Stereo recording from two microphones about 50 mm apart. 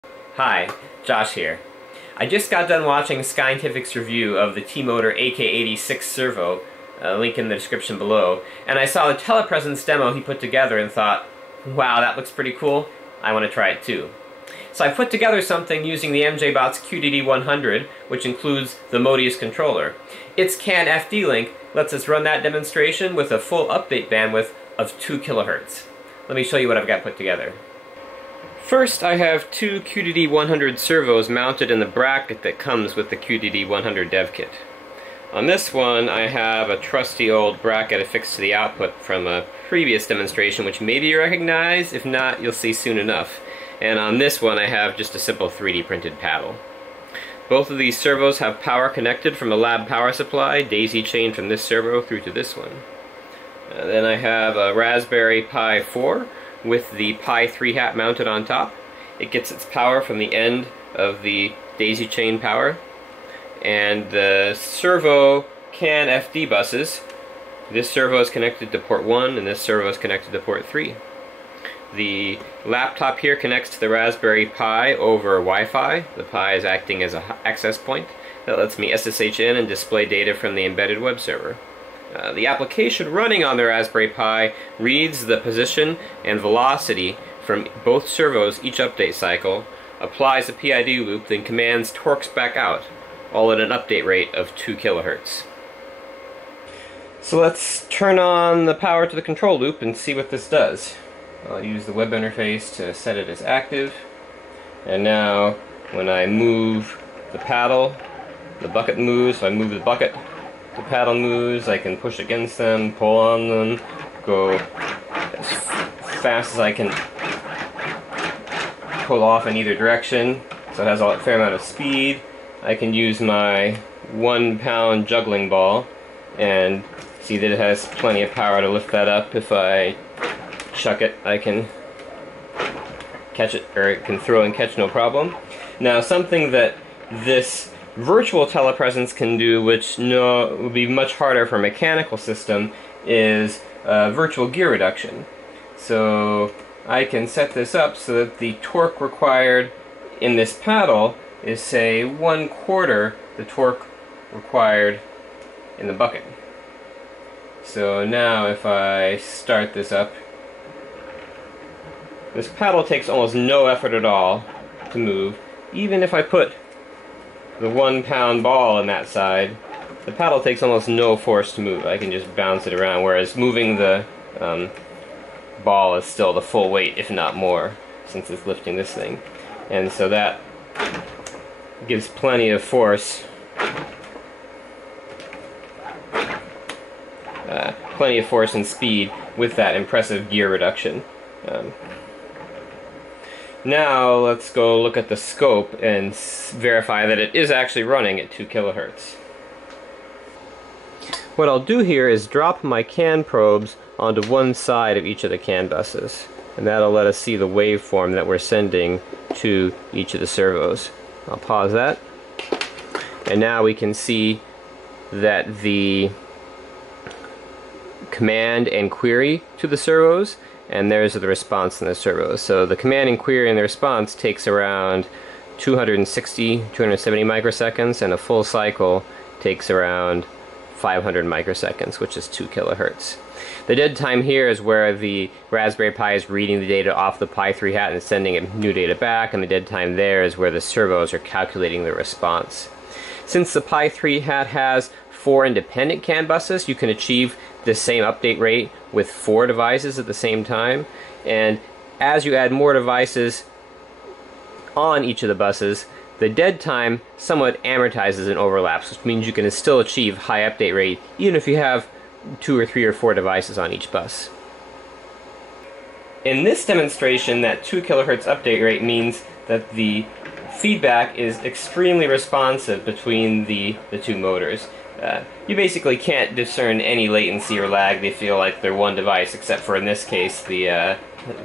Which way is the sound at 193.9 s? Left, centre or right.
Centre.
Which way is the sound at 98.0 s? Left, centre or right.
Centre.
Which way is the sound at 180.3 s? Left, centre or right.
Centre.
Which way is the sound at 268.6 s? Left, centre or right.
Centre.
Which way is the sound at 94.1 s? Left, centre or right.
Centre.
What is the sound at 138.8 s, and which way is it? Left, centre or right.
Speech, left.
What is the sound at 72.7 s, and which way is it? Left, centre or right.
Speech, centre.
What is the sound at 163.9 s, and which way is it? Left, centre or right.
Speech, left.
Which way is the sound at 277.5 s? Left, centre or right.
Left.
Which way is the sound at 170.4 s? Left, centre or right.
Left.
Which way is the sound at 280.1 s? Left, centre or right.
Left.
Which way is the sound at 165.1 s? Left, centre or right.
Left.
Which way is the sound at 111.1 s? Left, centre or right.
Centre.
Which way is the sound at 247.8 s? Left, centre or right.
Centre.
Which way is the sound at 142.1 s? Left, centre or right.
Centre.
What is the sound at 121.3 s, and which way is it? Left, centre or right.
Speech, centre.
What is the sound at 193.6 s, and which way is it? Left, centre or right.
Speech, centre.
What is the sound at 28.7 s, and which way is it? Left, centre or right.
Speech, right.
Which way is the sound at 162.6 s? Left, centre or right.
Left.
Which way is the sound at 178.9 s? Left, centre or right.
Centre.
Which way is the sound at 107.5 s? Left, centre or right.
Left.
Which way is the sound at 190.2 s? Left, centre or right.
Centre.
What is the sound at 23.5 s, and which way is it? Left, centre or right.
Speech, centre.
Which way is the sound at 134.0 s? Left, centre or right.
Centre.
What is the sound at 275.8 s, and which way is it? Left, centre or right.
Speech, left.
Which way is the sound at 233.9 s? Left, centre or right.
Centre.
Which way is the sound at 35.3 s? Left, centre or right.
Right.